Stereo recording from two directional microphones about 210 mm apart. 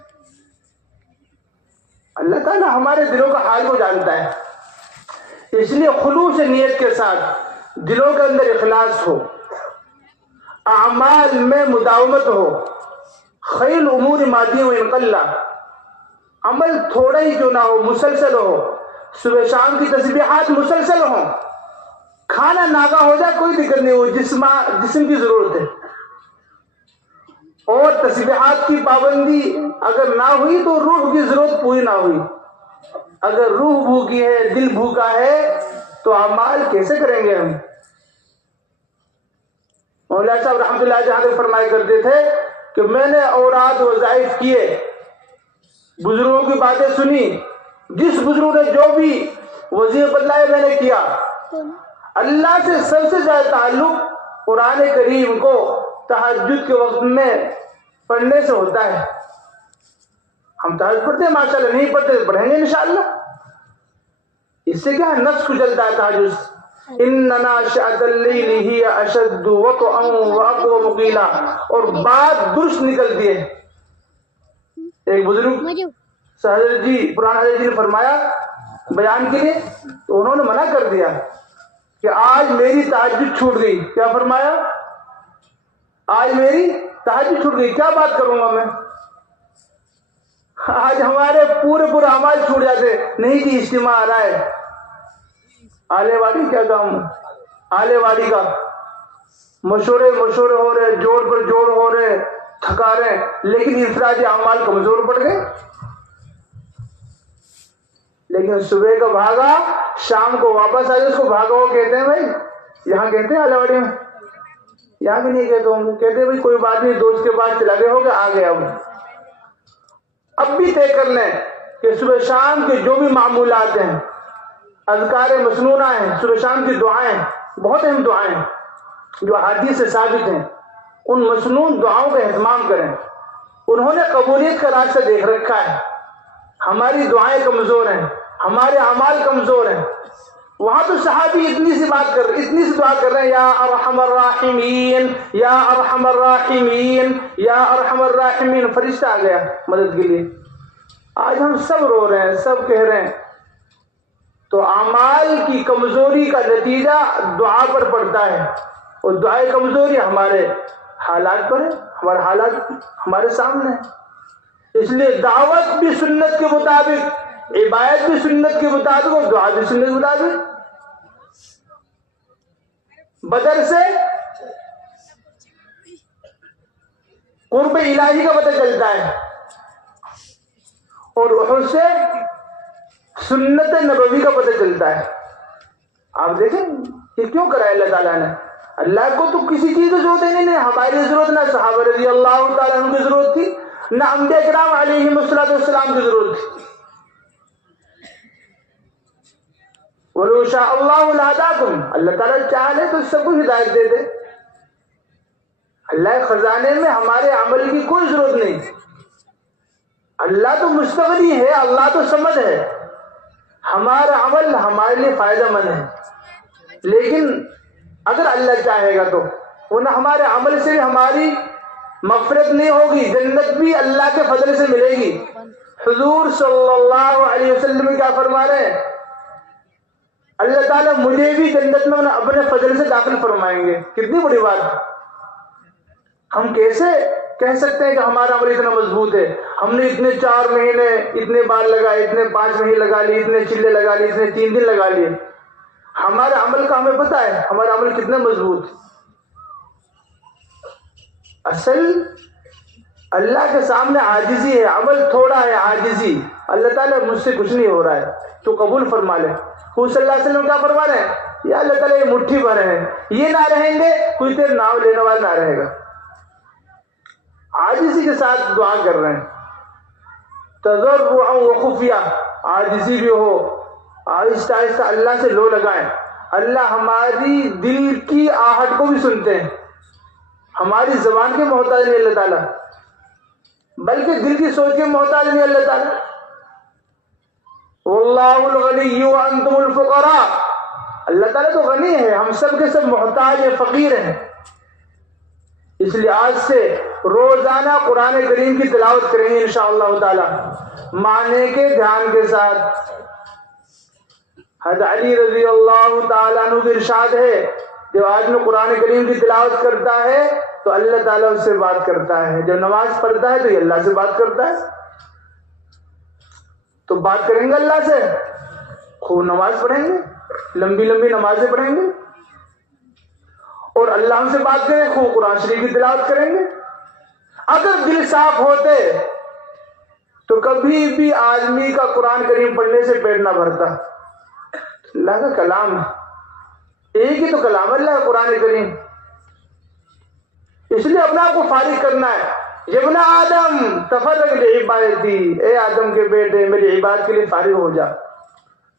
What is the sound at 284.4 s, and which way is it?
A man's voice, 15° right (ahead or behind).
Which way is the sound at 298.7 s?
20° right (ahead or behind).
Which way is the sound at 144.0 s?
15° right (ahead or behind).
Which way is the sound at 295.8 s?
15° right (ahead or behind).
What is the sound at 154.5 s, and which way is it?
A man's voice, 20° right (ahead or behind).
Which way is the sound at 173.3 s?
20° right (ahead or behind).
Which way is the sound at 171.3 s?
Centre (ahead or behind).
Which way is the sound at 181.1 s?
15° right (ahead or behind).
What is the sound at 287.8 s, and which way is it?
A man's voice, 15° right (ahead or behind).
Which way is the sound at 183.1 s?
15° right (ahead or behind).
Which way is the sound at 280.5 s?
20° right (ahead or behind).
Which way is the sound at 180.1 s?
Centre (ahead or behind).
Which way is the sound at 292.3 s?
20° right (ahead or behind).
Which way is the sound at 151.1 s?
20° right (ahead or behind).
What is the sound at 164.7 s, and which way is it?
A man's voice, 20° right (ahead or behind).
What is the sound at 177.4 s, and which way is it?
A woman's voice, 15° right (ahead or behind).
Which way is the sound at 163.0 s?
15° right (ahead or behind).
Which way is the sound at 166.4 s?
15° right (ahead or behind).